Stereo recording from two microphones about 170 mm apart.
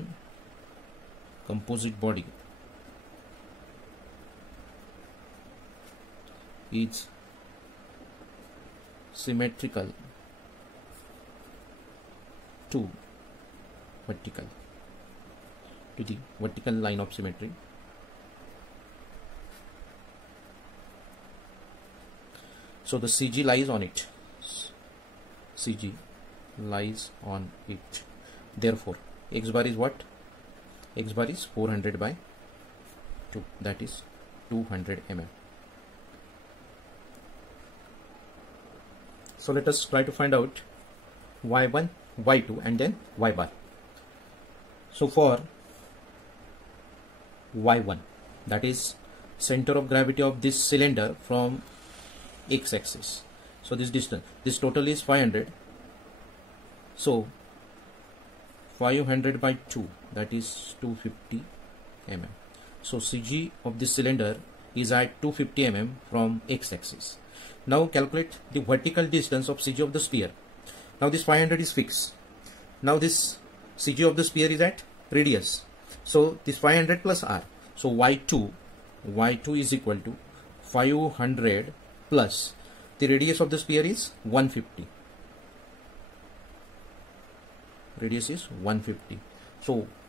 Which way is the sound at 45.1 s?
35° left (ahead or behind).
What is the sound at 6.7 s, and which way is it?
Speech, 35° left (ahead or behind).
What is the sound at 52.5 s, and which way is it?
Speech, 30° left (ahead or behind).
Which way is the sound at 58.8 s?
35° left (ahead or behind).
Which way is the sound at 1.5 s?
35° left (ahead or behind).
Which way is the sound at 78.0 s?
30° left (ahead or behind).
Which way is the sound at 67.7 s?
30° left (ahead or behind).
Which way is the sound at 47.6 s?
35° left (ahead or behind).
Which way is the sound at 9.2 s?
25° left (ahead or behind).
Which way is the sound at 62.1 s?
30° left (ahead or behind).